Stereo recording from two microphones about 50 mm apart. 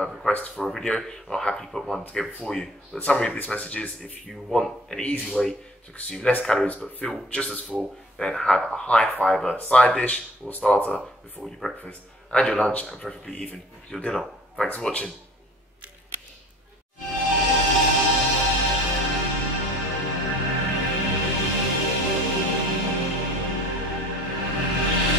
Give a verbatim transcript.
request for a video, and I'll happily put one together for you. But the summary of this message is, if you want an easy way to consume less calories but feel just as full, then have a high fibre side dish or starter before your breakfast and your lunch, and preferably even your dinner. Thanks for watching.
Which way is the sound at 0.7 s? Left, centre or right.
Centre.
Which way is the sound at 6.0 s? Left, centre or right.
Centre.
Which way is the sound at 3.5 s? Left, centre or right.
Left.